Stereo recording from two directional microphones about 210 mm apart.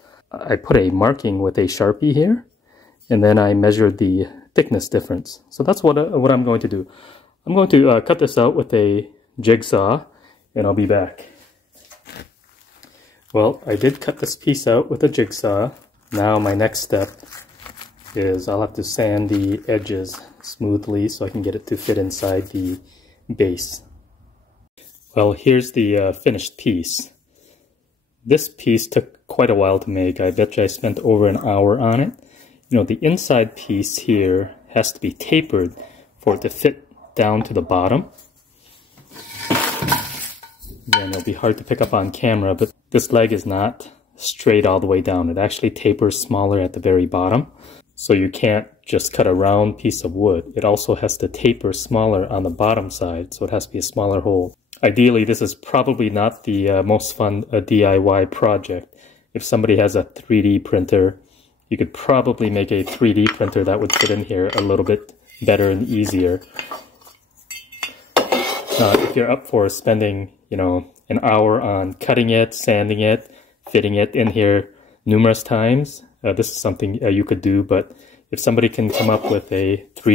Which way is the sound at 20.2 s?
15° left (ahead or behind).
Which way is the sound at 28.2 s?
35° left (ahead or behind).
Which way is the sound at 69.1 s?
35° left (ahead or behind).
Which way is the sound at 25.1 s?
30° left (ahead or behind).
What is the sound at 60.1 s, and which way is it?
Speech, 35° left (ahead or behind).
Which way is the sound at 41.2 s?
35° left (ahead or behind).